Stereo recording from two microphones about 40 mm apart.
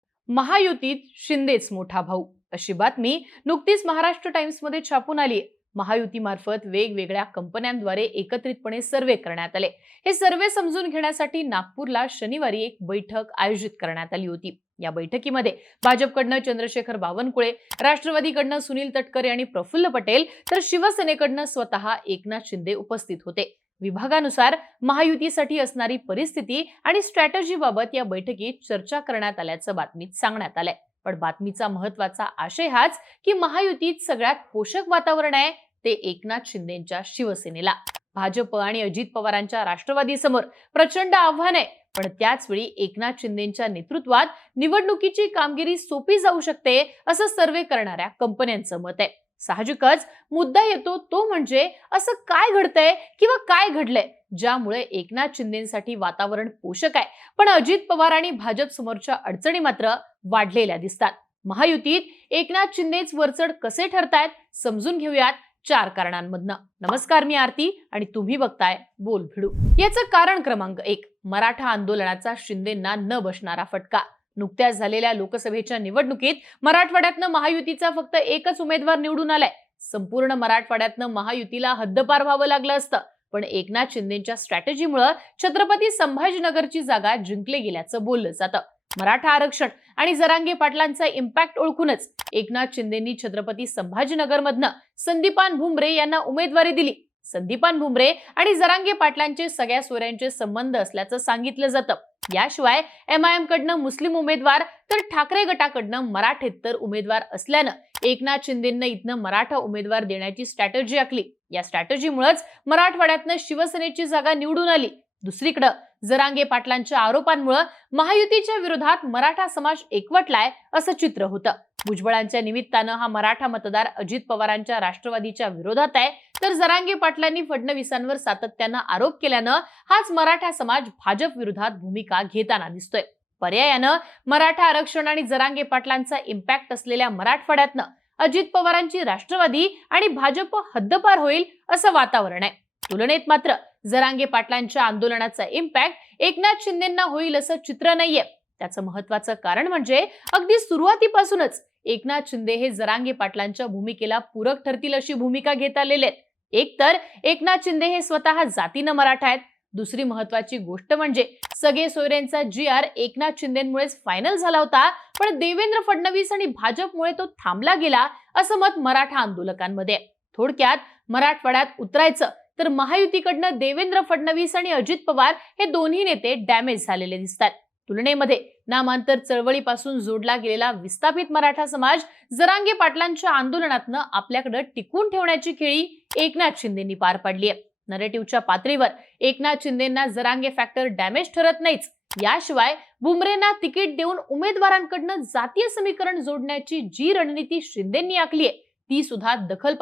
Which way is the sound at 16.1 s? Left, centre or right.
Centre.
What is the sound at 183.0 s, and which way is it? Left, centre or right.
A woman's voice, right.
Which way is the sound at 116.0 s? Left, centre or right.
Centre.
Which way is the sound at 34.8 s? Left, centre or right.
Right.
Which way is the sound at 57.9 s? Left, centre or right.
Centre.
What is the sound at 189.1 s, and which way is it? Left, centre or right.
A woman's voice, centre.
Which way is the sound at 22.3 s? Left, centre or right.
Right.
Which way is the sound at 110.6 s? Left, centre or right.
Centre.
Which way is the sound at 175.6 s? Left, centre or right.
Centre.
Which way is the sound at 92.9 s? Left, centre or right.
Centre.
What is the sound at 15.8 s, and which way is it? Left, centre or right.
Speech, centre.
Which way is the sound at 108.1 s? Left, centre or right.
Centre.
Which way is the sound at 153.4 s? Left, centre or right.
Right.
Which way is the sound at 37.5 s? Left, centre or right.
Centre.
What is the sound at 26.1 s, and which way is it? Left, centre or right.
A woman's voice, right.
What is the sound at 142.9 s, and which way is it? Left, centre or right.
A woman's voice, right.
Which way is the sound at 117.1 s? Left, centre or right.
Right.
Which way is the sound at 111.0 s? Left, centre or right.
Right.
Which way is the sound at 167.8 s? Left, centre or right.
Right.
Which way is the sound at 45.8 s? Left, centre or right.
Right.